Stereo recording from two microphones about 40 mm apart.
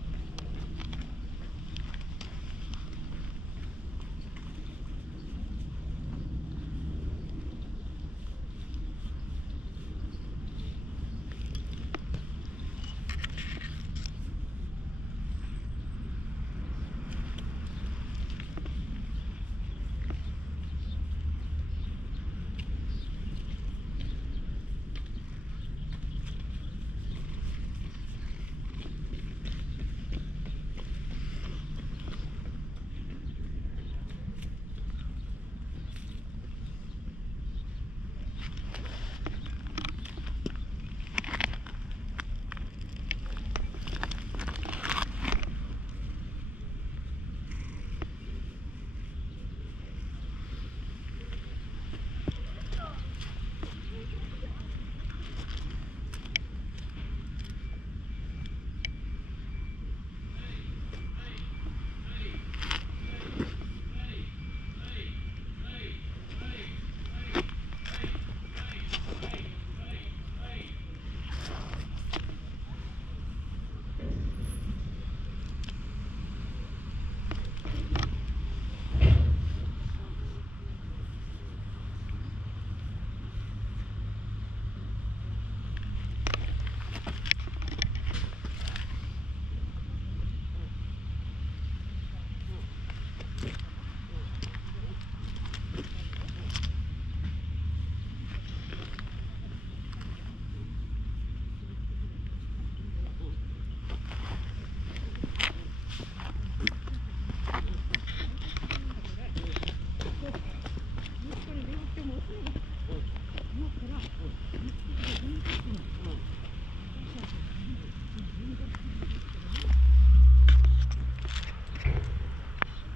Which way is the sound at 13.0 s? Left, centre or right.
Right.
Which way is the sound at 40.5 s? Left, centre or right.
Centre.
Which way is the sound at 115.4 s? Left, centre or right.
Right.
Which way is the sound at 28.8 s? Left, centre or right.
Right.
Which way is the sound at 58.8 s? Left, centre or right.
Right.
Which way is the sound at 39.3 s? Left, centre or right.
Right.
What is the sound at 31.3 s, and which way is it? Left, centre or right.
Vehicle, right.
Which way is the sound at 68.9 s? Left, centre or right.
Centre.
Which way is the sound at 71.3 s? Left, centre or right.
Right.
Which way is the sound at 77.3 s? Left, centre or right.
Right.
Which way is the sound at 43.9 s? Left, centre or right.
Right.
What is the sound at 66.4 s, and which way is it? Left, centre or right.
Boat, right.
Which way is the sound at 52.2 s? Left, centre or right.
Right.